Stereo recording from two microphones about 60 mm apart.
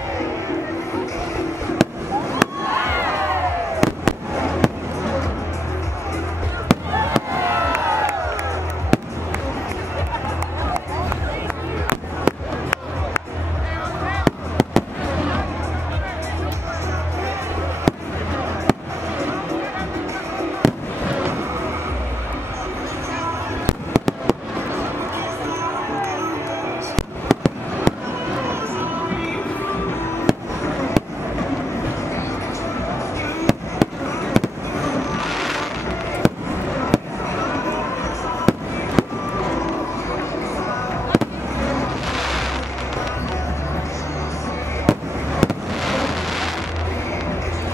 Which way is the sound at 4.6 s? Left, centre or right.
Centre.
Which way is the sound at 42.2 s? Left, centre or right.
Centre.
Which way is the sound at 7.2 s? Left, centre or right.
Right.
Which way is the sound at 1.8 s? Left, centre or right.
Centre.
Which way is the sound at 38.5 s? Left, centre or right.
Centre.